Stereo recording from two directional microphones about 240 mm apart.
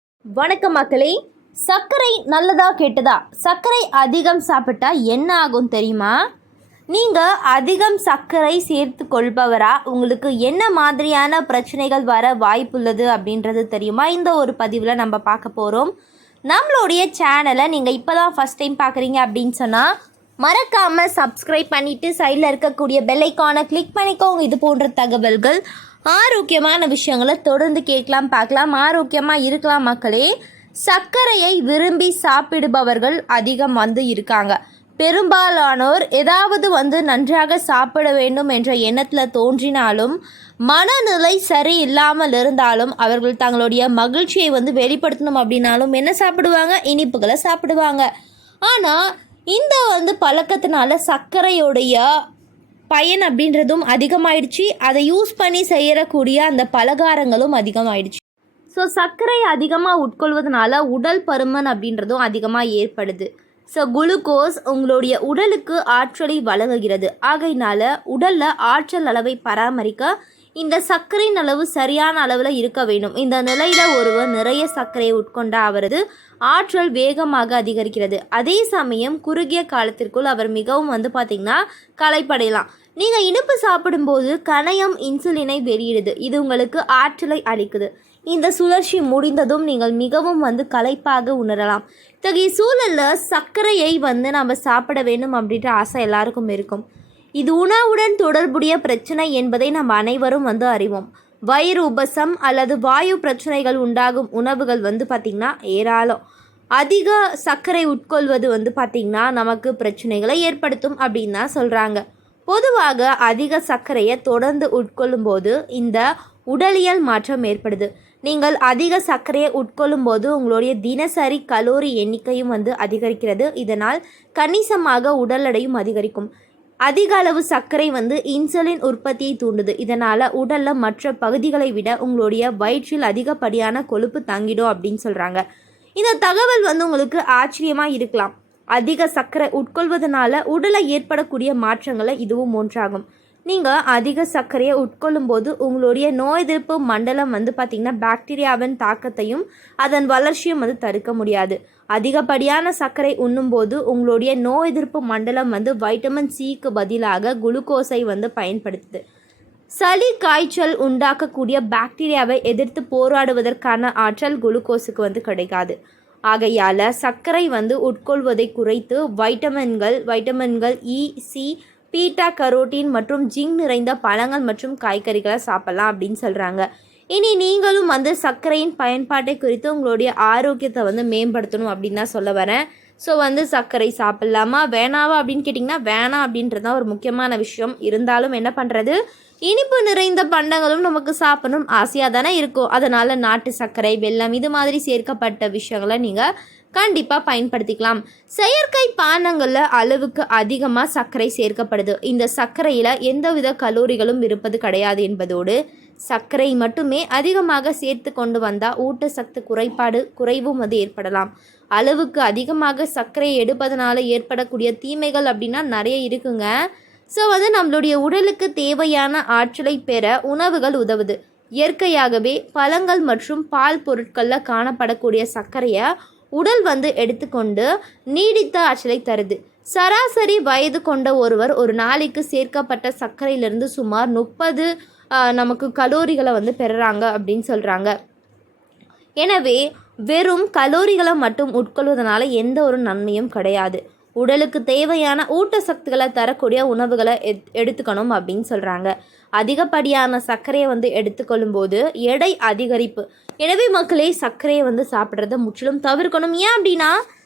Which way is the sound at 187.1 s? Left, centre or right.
Centre.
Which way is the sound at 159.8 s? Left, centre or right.
Centre.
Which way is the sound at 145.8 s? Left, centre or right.
Centre.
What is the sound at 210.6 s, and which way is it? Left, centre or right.
A woman's voice, centre.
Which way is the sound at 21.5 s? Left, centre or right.
Centre.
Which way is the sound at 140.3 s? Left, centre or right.
Centre.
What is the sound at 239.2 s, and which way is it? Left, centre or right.
A woman's voice, centre.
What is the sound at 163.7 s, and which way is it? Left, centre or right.
A woman's voice, centre.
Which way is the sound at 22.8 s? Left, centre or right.
Centre.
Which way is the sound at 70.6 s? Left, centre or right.
Centre.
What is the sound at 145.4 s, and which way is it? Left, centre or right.
Speech, centre.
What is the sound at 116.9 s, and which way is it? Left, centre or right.
A woman's voice, centre.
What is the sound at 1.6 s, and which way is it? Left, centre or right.
A woman's voice, centre.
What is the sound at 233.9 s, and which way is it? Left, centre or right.
A woman's voice, centre.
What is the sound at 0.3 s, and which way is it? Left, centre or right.
A woman's voice, centre.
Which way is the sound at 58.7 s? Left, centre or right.
Centre.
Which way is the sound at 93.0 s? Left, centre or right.
Centre.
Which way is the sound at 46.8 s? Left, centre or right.
Right.